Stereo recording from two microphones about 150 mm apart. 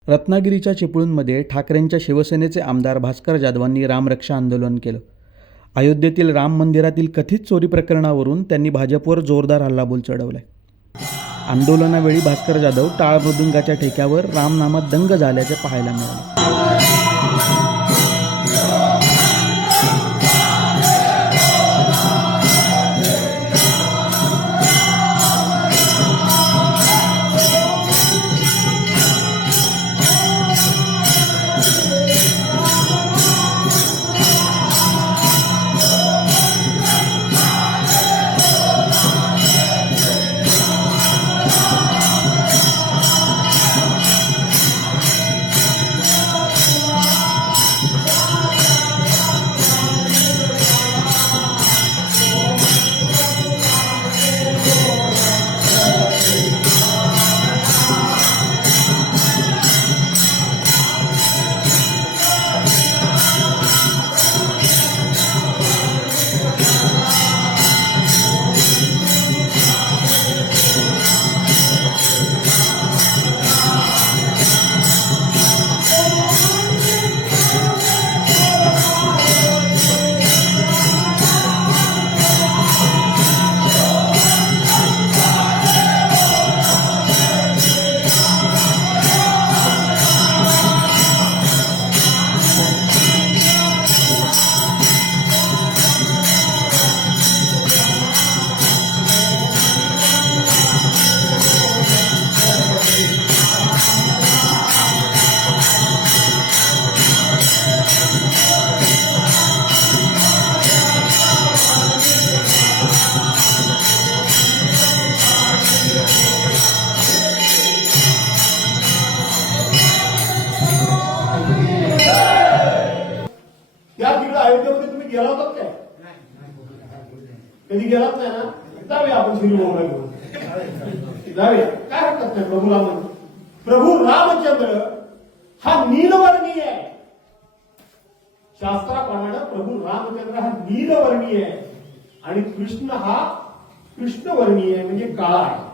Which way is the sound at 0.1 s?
30° right (ahead or behind).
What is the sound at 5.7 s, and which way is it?
Speech, 45° right (ahead or behind).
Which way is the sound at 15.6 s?
30° right (ahead or behind).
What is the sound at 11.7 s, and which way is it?
Speech, 40° right (ahead or behind).